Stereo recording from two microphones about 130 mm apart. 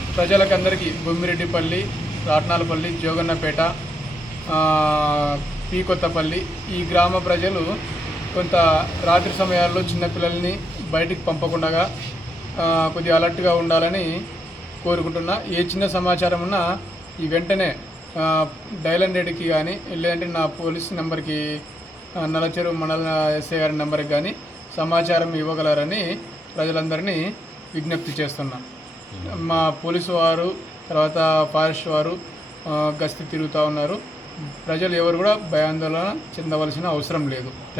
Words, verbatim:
ప్రజలకందరికీ Bommireddipalli, Ratnalapalli, Jogannapeta, P Kothapalli ఈ గ్రామ ప్రజలు కొంత రాత్రి సమయాల్లో చిన్నపిల్లల్ని బయటికి పంపకుండా కొద్దిగా అలర్ట్గా ఉండాలని కోరుకుంటున్నా. ఏ చిన్న సమాచారం ఉన్నా ఈ వెంటనే డైల్ హండ్రెడ్కి కానీ లేదంటే నా పోలీస్ నెంబర్కి నల్లచెరువు మండల ఎస్ఐ గారి నెంబర్కి కానీ సమాచారం ఇవ్వగలరని ప్రజలందరినీ విజ్ఞప్తి చేస్తున్నా. మా పోలీసు వారు తర్వాత ఫారెస్ట్ వారు గస్తీ తిరుగుతూ ఉన్నారు. ప్రజలు ఎవరు కూడా భయాందోళన చెందవలసిన అవసరం లేదు.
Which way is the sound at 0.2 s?
10° left (ahead or behind).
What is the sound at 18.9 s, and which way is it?
Speech, 10° left (ahead or behind).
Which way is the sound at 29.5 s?
15° left (ahead or behind).